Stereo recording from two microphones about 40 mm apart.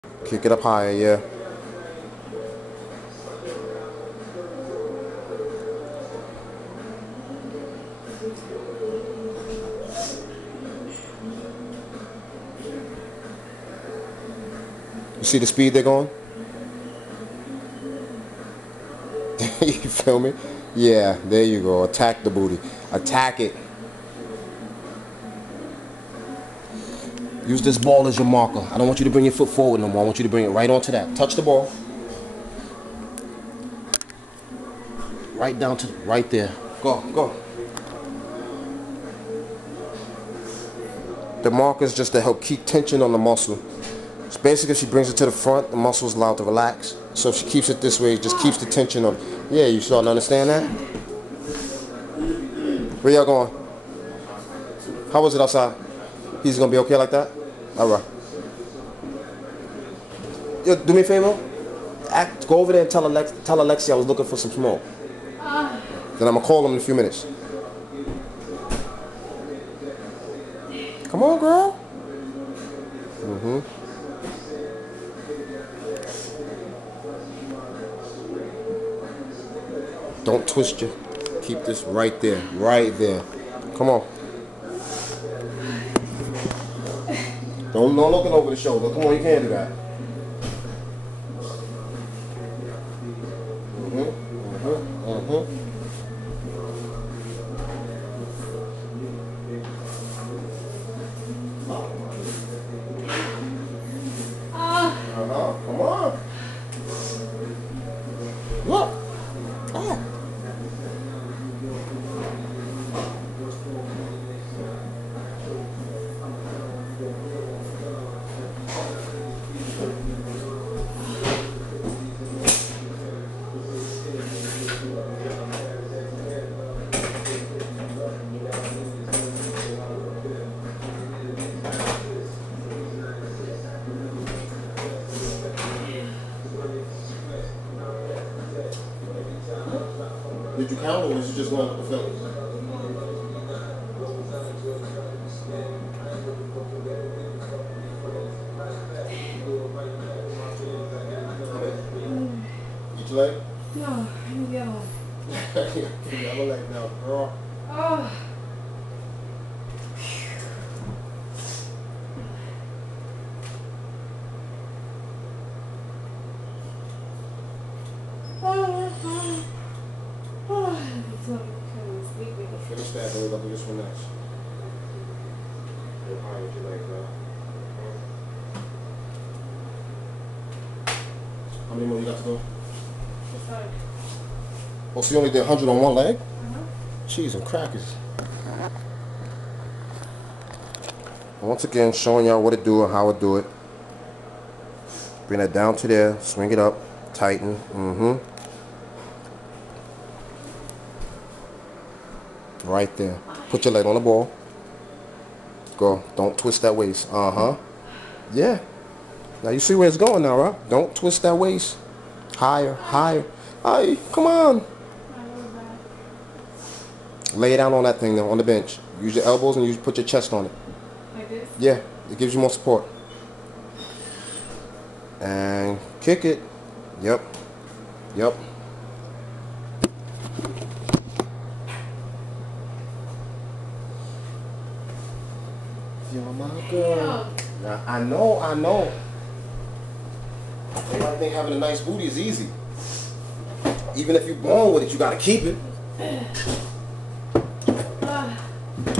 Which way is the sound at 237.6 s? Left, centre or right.
Left.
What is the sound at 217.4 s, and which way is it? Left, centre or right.
Speech, centre.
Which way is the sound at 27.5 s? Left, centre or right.
Left.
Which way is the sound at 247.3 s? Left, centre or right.
Left.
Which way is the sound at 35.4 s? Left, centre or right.
Centre.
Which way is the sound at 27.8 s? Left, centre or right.
Centre.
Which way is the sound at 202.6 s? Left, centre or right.
Left.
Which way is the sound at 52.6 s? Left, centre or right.
Centre.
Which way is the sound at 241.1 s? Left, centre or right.
Right.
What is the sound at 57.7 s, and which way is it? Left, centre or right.
A man's voice, left.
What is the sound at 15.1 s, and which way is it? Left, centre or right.
Speech, left.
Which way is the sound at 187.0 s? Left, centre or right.
Left.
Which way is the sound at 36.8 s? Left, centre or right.
Centre.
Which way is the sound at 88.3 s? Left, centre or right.
Left.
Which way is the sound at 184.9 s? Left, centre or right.
Right.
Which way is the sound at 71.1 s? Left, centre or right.
Centre.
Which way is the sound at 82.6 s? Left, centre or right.
Centre.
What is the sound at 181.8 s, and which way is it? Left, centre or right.
Speech, left.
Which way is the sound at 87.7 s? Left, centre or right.
Centre.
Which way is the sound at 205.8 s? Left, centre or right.
Left.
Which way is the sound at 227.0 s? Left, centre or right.
Centre.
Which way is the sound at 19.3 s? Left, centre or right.
Left.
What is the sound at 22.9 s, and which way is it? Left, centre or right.
A man's voice, left.